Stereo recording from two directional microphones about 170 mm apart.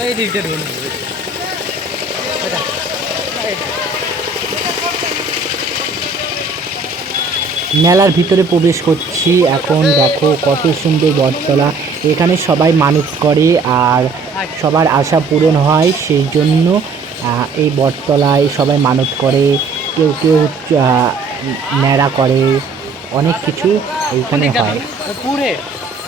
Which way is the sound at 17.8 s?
20° right (ahead or behind).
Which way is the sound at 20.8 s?
20° right (ahead or behind).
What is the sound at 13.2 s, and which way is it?
Speech, 15° right (ahead or behind).